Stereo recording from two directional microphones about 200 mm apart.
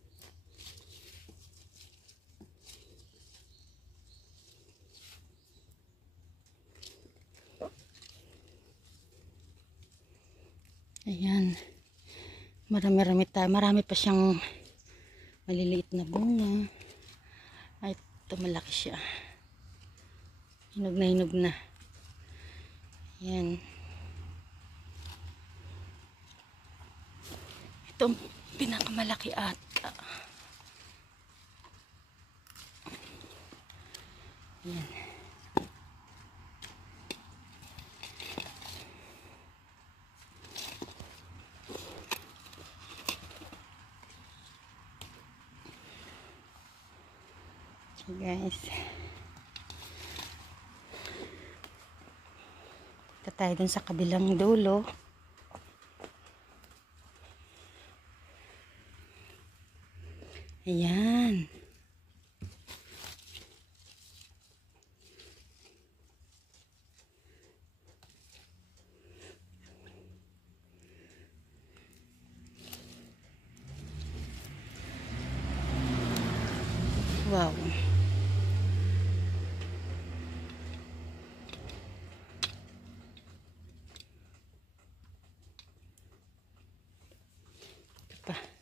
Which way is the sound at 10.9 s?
15° left (ahead or behind).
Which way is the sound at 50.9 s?
20° left (ahead or behind).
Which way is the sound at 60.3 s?
10° left (ahead or behind).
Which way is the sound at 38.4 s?
15° left (ahead or behind).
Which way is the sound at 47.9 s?
5° left (ahead or behind).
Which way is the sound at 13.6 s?
5° left (ahead or behind).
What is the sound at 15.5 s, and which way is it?
Speech, 30° left (ahead or behind).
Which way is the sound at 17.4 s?
Centre (ahead or behind).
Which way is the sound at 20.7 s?
Centre (ahead or behind).